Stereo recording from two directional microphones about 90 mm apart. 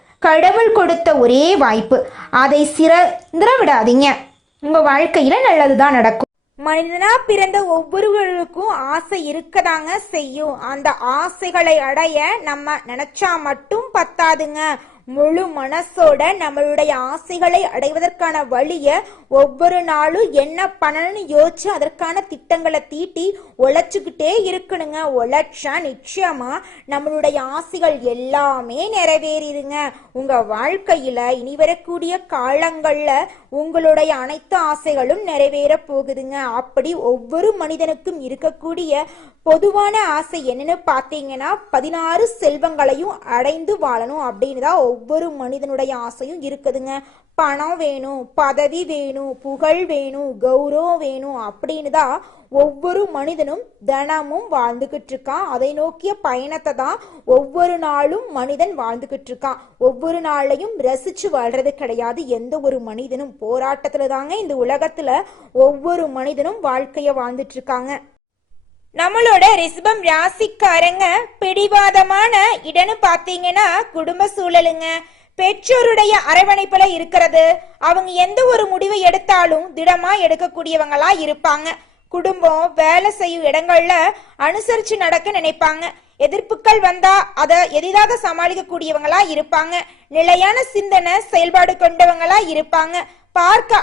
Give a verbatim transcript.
கடவுள் கொடுத்த ஒரே வாய்ப்பு, அதை சிறந்துட விடாதீங்க. உங்கள் வாழ்க்கையில் நல்லது தான் நடக்கும். மனிதனா பிறந்த ஒவ்வொருவருக்கும் ஆசை இருக்கதாங்க செய்யும். அந்த ஆசைகளை அடைய நம்ம நினைச்சா மட்டும் பத்தாதுங்க. முழு மனசோட நம்மளுடைய ஆசைகளை அடைவதற்கான வழிய ஒவ்வொரு நாளும் என்ன பண்ணணும்னு யோசிச்சு அதற்கான திட்டங்களை தீட்டி உழைச்சுக்கிட்டே இருக்கணுங்க. உழைச்சா நிச்சயமா நம்மளுடைய ஆசைகள் எல்லாமே நிறைவேறிடுங்க. உங்க வாழ்க்கையில இனி வரக்கூடிய காலங்கள்ல உங்களுடைய அனைத்து ஆசைகளும் நிறைவேற போகுதுங்க. அப்படி ஒவ்வொரு மனிதனுக்கும் இருக்கக்கூடிய பொதுவான ஆசை என்னன்னு பார்த்தீங்கன்னா பதினாறு செல்வங்களையும் அடைந்து வாழணும் அப்படின்னு தான் ஒவ்வொரு மனிதனுடைய ஆசையும் இருக்குதுங்க. பணம் வேணும், பதவி வேணும், புகழ் வேணும், கௌரவம் வேணும் அப்படின்னு தான் ஒவ்வொரு மனிதனும் தினமும் வாழ்ந்துகிட்டு இருக்கான். அதை நோக்கிய பயணத்தை தான் ஒவ்வொரு நாளும் மனிதன் வாழ்ந்துகிட்டு இருக்கான். ஒவ்வொரு நாளையும் ரசிச்சு வாழ்றது கிடையாது எந்த ஒரு மனிதனும். போராட்டத்துல தாங்க இந்த உலகத்துல ஒவ்வொரு மனிதனும் வாழ்க்கைய வாழ்ந்துட்டு இருக்காங்க. நம்மளோட ரிஷபம் ராசிக்காரங்க பிடிவாதமான இடம்னு பாத்தீங்கன்னா குடும்ப சூழலுங்க. பெற்றோருடைய அரவணைப்புல இருக்கிறது. அவங்க எந்த ஒரு முடிவை எடுத்தாலும் திடமா எடுக்கக்கூடியவங்களா இருப்பாங்க. குடும்பம் வேலை செய்யும் இடங்கள்ல அனுசரிச்சு நடக்க நினைப்பாங்க. எதிர்ப்புகள் வந்தா அதை எளிதாக சமாளிக்க கூடியவங்களா இருப்பாங்க. நிலையான சிந்தனை செயல்பாடு கொண்டவங்களா இருப்பாங்க. பார்க்க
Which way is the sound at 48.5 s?
30° right (ahead or behind).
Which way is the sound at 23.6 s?
25° right (ahead or behind).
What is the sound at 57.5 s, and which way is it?
A woman's voice, 35° right (ahead or behind).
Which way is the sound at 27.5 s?
35° right (ahead or behind).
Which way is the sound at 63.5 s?
35° right (ahead or behind).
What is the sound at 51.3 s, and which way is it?
A woman's voice, 45° right (ahead or behind).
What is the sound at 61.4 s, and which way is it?
A woman's voice, 20° right (ahead or behind).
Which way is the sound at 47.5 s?
20° right (ahead or behind).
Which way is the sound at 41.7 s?
30° right (ahead or behind).